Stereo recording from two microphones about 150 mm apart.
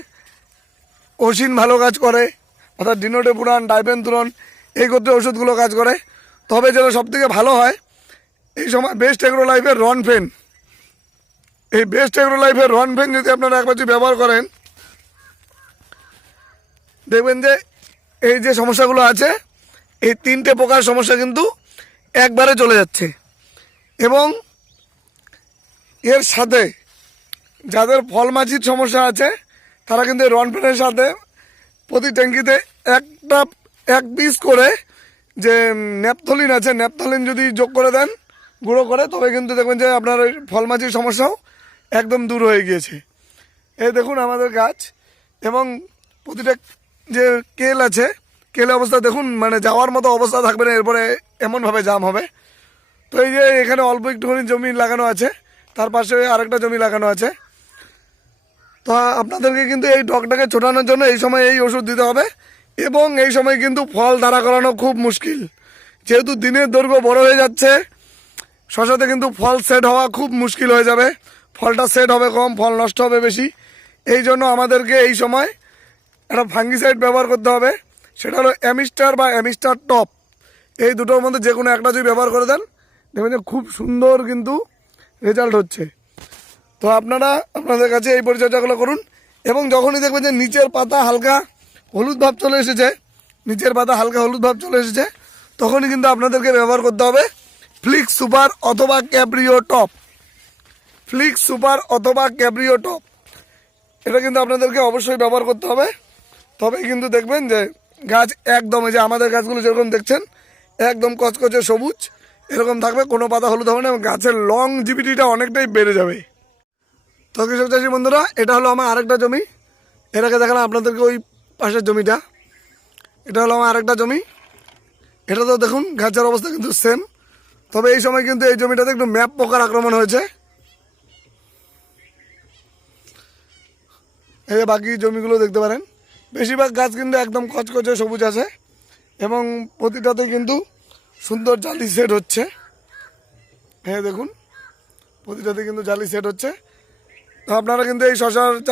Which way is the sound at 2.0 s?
15° left (ahead or behind).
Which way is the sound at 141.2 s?
20° left (ahead or behind).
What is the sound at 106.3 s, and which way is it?
A man's voice, 5° left (ahead or behind).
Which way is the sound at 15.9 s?
10° right (ahead or behind).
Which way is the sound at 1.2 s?
Centre (ahead or behind).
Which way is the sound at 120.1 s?
Centre (ahead or behind).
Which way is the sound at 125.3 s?
5° left (ahead or behind).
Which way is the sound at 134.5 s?
Centre (ahead or behind).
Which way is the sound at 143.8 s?
Centre (ahead or behind).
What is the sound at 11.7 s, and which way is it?
A man's voice, 5° left (ahead or behind).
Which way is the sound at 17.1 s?
10° right (ahead or behind).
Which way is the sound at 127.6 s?
15° left (ahead or behind).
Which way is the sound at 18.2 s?
15° left (ahead or behind).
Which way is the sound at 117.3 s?
5° left (ahead or behind).